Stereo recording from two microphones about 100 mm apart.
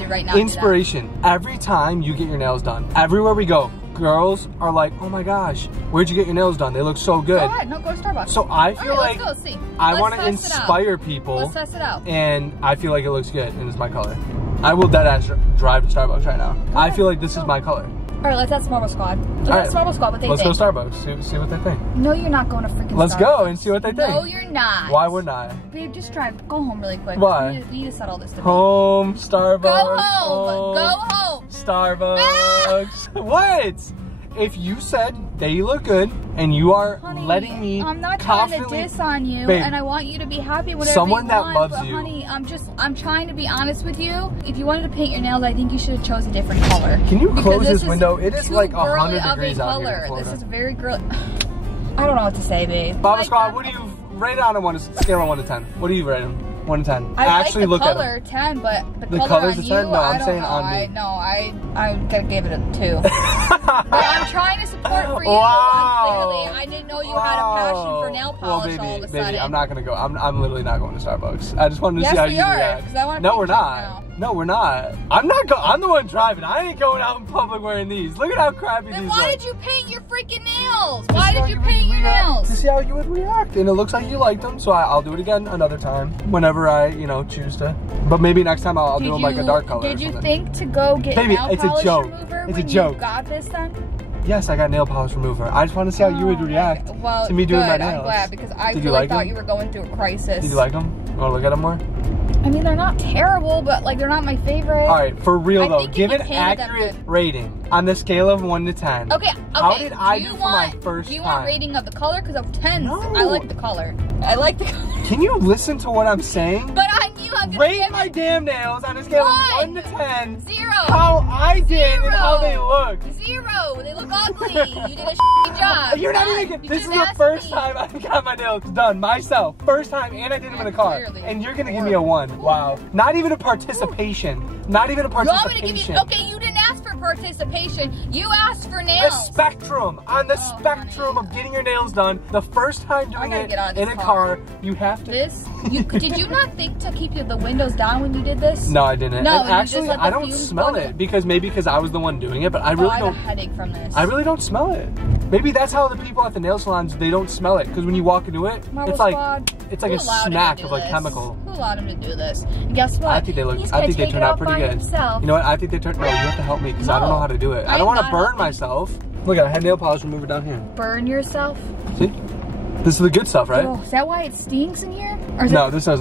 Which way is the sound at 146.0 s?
20° right (ahead or behind).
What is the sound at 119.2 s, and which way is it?
Speech, 15° right (ahead or behind).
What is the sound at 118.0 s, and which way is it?
Speech, 20° left (ahead or behind).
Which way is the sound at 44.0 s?
20° right (ahead or behind).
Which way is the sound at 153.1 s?
20° right (ahead or behind).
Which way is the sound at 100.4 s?
20° left (ahead or behind).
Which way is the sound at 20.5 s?
20° left (ahead or behind).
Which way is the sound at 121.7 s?
20° right (ahead or behind).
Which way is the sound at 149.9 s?
20° left (ahead or behind).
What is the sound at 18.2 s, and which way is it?
Speech, 20° right (ahead or behind).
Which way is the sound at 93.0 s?
20° right (ahead or behind).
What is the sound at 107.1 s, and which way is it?
Speech, 20° left (ahead or behind).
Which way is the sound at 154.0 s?
20° left (ahead or behind).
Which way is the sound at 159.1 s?
25° right (ahead or behind).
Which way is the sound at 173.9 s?
25° right (ahead or behind).